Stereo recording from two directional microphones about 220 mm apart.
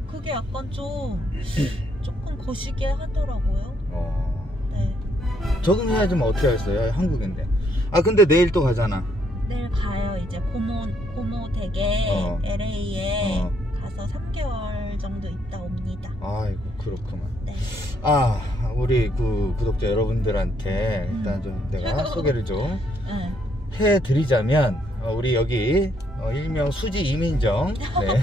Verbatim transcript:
그게 약간 좀 조금 거시게 하더라고요. 어. 네. 적응해야지 뭐 어떻게 하겠어요? 한국인데. 아 근데 내일 또 가잖아. 내일 가요. 이제 고모 고모 댁에 어. 엘에이에 어. 가서 삼 개월 정도 있다 옵니다. 아이고 그렇구만. 네. 아 우리 그 구독자 여러분들한테 음. 일단 좀 내가 소개를 좀 네. 해드리자면 우리 여기 일명 수지 이민정. 네.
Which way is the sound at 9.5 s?
25° right (ahead or behind).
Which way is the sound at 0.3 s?
25° right (ahead or behind).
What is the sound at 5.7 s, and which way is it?
Speech, 20° left (ahead or behind).